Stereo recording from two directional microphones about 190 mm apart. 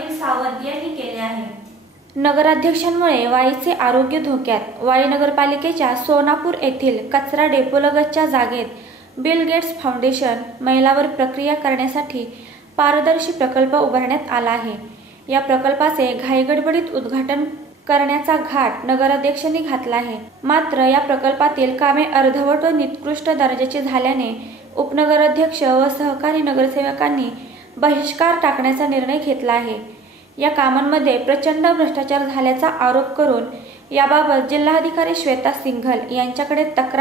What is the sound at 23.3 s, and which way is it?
A woman's voice, 10° right (ahead or behind).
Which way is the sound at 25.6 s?
20° right (ahead or behind).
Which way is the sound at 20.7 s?
10° right (ahead or behind).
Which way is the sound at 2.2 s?
10° right (ahead or behind).